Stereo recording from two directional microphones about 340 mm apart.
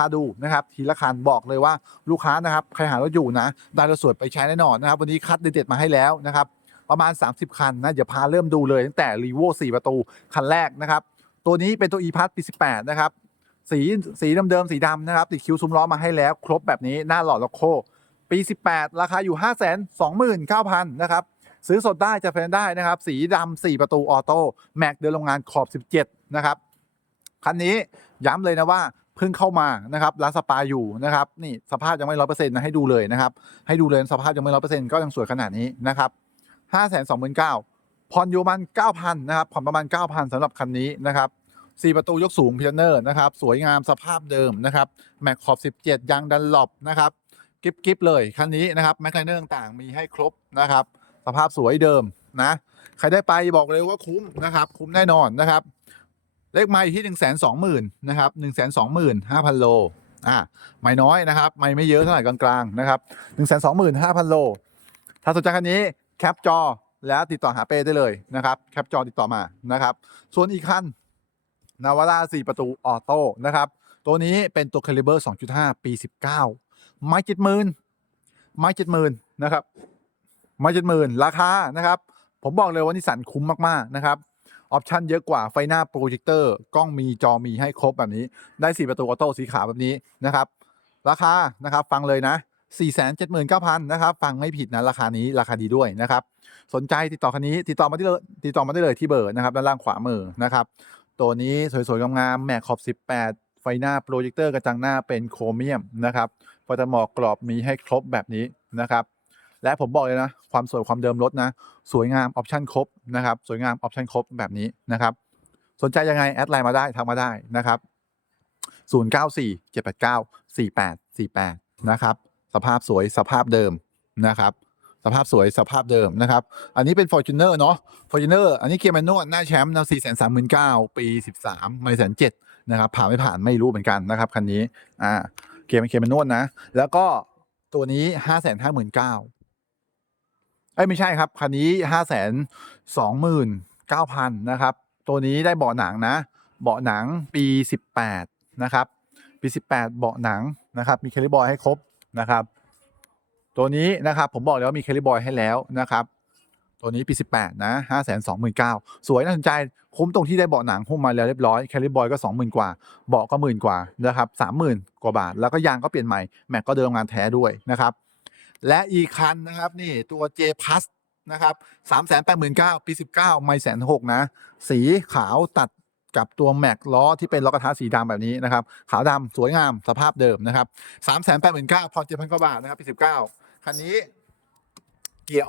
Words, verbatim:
ดูนะครับทีละคันบอกเลยว่าลูกค้านะครับใครหารถอยู่นะได้รถสวยไปใช้แน่นอนนะครับวันนี้คัดเด็ดๆมาให้แล้วนะครับประมาณสามสิบคันนะเดี๋ยวพาเริ่มดูเลยตั้งแต่ Revo สี่ประตูคันแรกนะครับตัวนี้เป็นตัว E-Pass ปีสิบแปดนะครับสีสีเดิมๆสีดำนะครับติดคิ้วซุ้มล้อมาให้แล้วครบแบบนี้หน้าหล่อโลโก้ปีสิบแปดราคาอยู่ ห้าแสนสองหมื่นเก้าพัน นะครับซื้อสดได้จะแฟนได้นะครับสีดำสี่ประตูออโต้แม็กเดินโรงงานขอบสิบเจ็ดนะครับคันนี้ย้ำเลยนะว่าเพิ่งเข้ามานะครับร้านสปาอยู่นะครับนี่สภาพยังไม่ ร้อยเปอร์เซ็นต์ นะให้ดูเลยนะครับให้ดูเลยสภาพยังไม่ ร้อยเปอร์เซ็นต์ ก็ยังสวยขนาดนี้นะครับ ห้าแสนสองหมื่นเก้าพัน ผ่อนอยู่ประมาณ เก้าพัน นะครับผ่อนประมาณ เก้าพัน สำหรับคันนี้นะครับสี่ประตูยกสูงพิเนอร์นะครับสวยงามสภาพเดิมนะครับแม็กขอบสิบเจ็ดยางดันหลบนะครับกิ๊บๆเลยคันนี้นะครับแม็กไลเนอร์ต่างๆมีให้ครบนะครับสภาพสวยเดิมนะใครได้ไปบอกเลยว่าคุ้มนะครับคุ้มแน่นอนนะครับเลขไมล์ที่ หนึ่งแสนสองหมื่น นะครับ หนึ่งแสนสองหมื่นห้าพัน โลอ่าไม่น้อยนะครับไม่ไม่เยอะเท่าไหร่กลางๆนะครับ หนึ่งแสนสองหมื่นห้าพัน โลถ้าสนใจคันนี้แคปจอแล้วติดต่อหาเป้ได้เลยนะครับแคปจอติดต่อมานะครับส่วนอีกคันนาวาร่าสี่ประตูออโต้นะครับตัวนี้เป็นตัว Caliber สองจุดห้า ปีสิบเก้าไม้ เจ็ดหมื่น ไม้ เจ็ดหมื่น นะครับไม้ เจ็ดหมื่น ราคานะครับผมบอกเลยว่านิสสันคุ้มมากๆนะครับออปชั่นเยอะกว่าไฟหน้าโปรเจคเตอร์กล้องมีจอมีให้ครบแบบนี้ได้สี่ประตูออโต้สีขาวแบบนี้นะครับราคานะครับฟังเลยนะ สี่แสนเจ็ดหมื่นเก้าพัน นะครับฟังไม่ผิดนะราคานี้ราคาดีด้วยนะครับสนใจติดต่อคันนี้ติดต่อมาที่ติดต่อมาได้เลยที่เบอร์นะครับด้านล่างขวามือนะครับตัวนี้สวยๆงามๆแม็กขอบสิบแปดไฟหน้าโปรเจคเตอร์กระจังหน้าเป็นโครเมียมนะครับไฟตัดหมอกกรอบมีให้ครบแบบนี้นะครับและผมบอกเลยนะความสวยความเดิมรถนะสวยงามออปชั่นครบนะครับสวยงามออปชั่นครบแบบนี้นะครับสนใจยังไงแอดไลน์มาได้ทักมาได้นะครับศูนย์ เก้า สี่ เจ็ด แปด เก้า สี่ แปด สี่ แปดนะครับสภาพสวยสภาพเดิมนะครับสภาพสวยสภาพเดิมนะครับอันนี้เป็น Fortuner เนาะ Fortuner อันนี้เกียร์แมนนวลหน้าแชมป์นะ สี่แสนสามหมื่นเก้าพัน ปีสิบสามไม่แสนเจ็ดนะครับผ่านไม่ผ่านไม่รู้เหมือนกันนะครับคันนี้อ่าเกียร์เกียร์แมนนวลนะแล้วก็ตัวนี้ ห้าแสนห้าหมื่นเก้าพัน เอ้ยไม่ใช่ครับคันนี้ ห้าแสนสองหมื่นเก้าพัน นะครับตัวนี้ได้เบาะหนังนะเบาะหนังปีสิบแปดนะครับปีสิบแปดเบาะหนังนะครับมีแคลิบอยให้ครบนะครับตัวนี้นะครับผมบอกแล้วว่ามีแคลิบอยให้แล้วนะครับตัวนี้ปีสิบแปดนะ ห้าแสนสองหมื่นเก้าพัน สวยน่าสนใจคุ้มตรงที่ได้เบาะหนังหุ้มมาแล้วเรียบร้อยแคลิบอยก็ สองหมื่น กว่าเบาะก็หมื่นกว่านะครับ สามหมื่น กว่าบาทแล้วก็ยางก็เปลี่ยนใหม่แม็กก็เดิมงานแท้ด้วยนะครับและอีกคันนะครับนี่ตัว J Plus นะครับ สามแสนแปดหมื่นเก้าพัน ปีสิบเก้าไม่แสนหกนะสีขาวตัดกับตัวแม็กล้อที่เป็นล้อกระทะสีดำแบบนี้นะครับขาวดำสวยงามสภาพเดิมนะครับ สามแสนแปดหมื่นเก้าพัน ผ่อน เจ็ดพัน กว่าบาทนะครับปีสิบเก้าคันนี้เกียร์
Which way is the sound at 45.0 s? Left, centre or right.
Centre.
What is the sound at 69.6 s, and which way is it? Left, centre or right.
A man's voice, centre.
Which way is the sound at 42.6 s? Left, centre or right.
Centre.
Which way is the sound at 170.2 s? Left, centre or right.
Centre.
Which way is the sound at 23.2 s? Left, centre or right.
Centre.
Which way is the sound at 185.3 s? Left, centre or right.
Centre.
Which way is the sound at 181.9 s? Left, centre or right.
Centre.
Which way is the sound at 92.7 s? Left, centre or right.
Centre.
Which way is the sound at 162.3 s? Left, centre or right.
Centre.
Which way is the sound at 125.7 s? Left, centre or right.
Centre.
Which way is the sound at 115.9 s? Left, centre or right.
Centre.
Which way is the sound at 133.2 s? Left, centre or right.
Centre.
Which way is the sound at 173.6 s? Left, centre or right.
Centre.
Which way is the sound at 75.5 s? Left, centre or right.
Centre.